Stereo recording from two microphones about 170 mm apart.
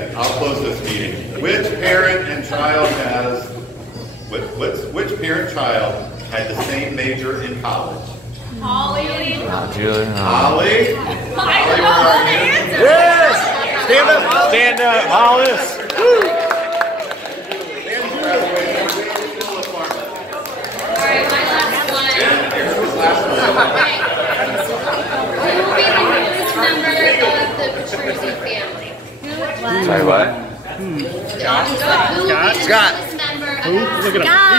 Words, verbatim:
I'll close this meeting. Which parent and child has, which, which, which parent-child had the same major in college? Holly. Holly. Holly. Holly, where are you? Yes! Stand up. Stand up, Hollis. All right, my last one. Yeah, here's the last one. Who will be the newest member of the Petrucci family? Sorry, what? Hmm. Scott. Scott. Scott. Who? Look at him.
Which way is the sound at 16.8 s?
Centre (ahead or behind).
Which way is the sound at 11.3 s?
Centre (ahead or behind).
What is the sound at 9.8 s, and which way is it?
Speech, 20° right (ahead or behind).